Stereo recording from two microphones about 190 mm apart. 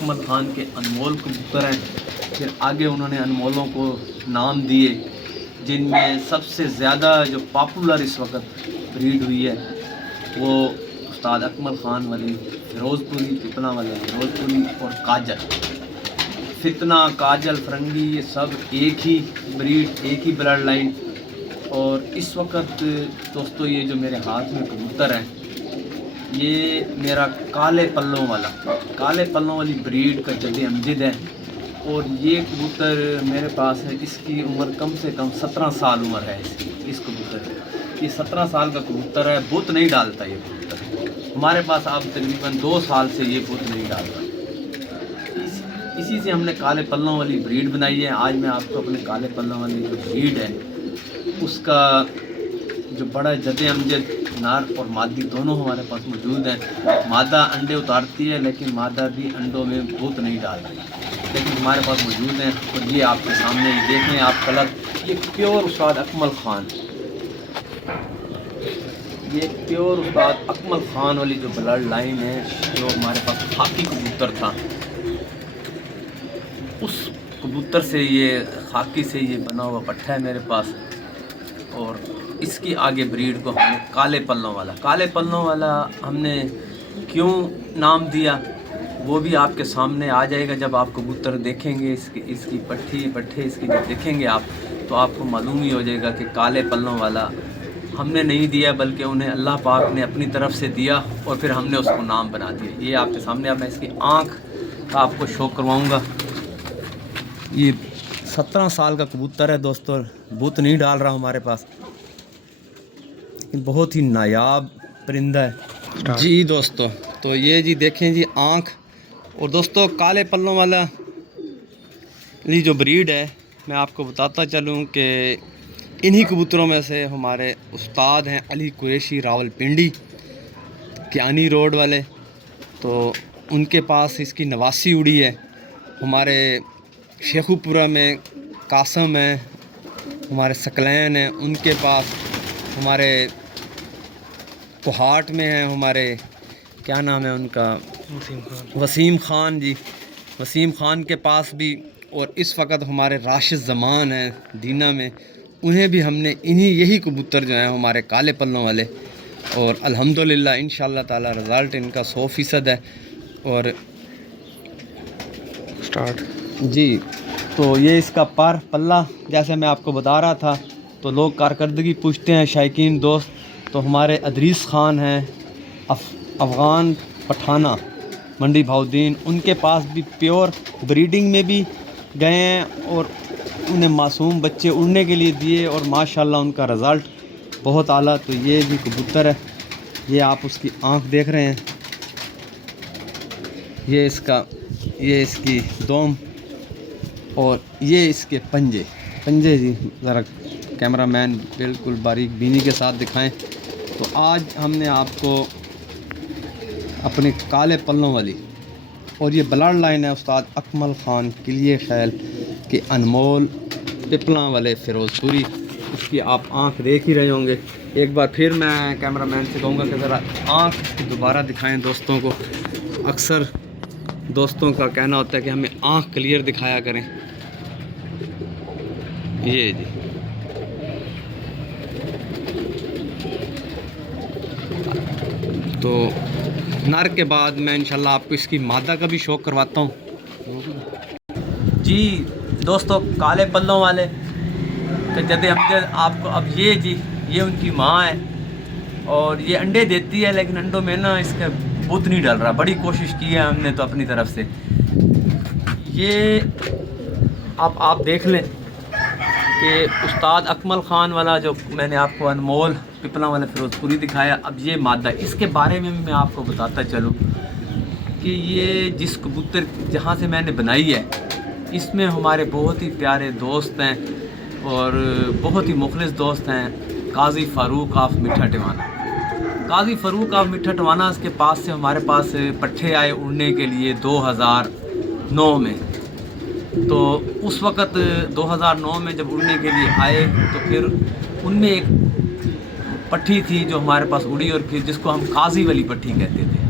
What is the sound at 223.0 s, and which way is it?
Speech, 60° right (ahead or behind).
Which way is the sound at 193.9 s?
55° left (ahead or behind).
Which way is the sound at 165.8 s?
5° right (ahead or behind).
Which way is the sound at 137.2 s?
60° right (ahead or behind).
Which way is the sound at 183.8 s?
40° left (ahead or behind).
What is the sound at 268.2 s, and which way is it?
Speech, 5° right (ahead or behind).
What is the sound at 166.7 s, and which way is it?
Speech, 50° left (ahead or behind).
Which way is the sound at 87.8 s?
Centre (ahead or behind).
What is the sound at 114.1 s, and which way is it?
Chicken, 75° left (ahead or behind).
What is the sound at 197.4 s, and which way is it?
Speech, 50° left (ahead or behind).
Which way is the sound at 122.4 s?
50° right (ahead or behind).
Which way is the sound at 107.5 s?
55° left (ahead or behind).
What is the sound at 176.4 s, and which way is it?
Speech, 35° left (ahead or behind).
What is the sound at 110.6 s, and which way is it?
A man's voice, 85° left.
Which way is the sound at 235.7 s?
60° right (ahead or behind).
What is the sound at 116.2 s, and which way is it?
Speech, 75° right (ahead or behind).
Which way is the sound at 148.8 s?
85° right.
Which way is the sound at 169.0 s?
35° left (ahead or behind).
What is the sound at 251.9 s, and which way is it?
Speech, centre (ahead or behind).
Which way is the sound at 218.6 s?
15° right (ahead or behind).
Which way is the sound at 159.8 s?
65° right (ahead or behind).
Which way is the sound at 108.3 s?
65° left (ahead or behind).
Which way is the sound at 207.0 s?
50° left (ahead or behind).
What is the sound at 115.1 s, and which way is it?
Speech, 65° left (ahead or behind).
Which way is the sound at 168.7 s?
15° left (ahead or behind).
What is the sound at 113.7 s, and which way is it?
Speech, 65° left (ahead or behind).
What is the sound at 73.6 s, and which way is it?
Speech, 25° right (ahead or behind).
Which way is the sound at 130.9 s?
55° right (ahead or behind).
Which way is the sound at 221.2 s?
65° right (ahead or behind).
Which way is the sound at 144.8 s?
60° right (ahead or behind).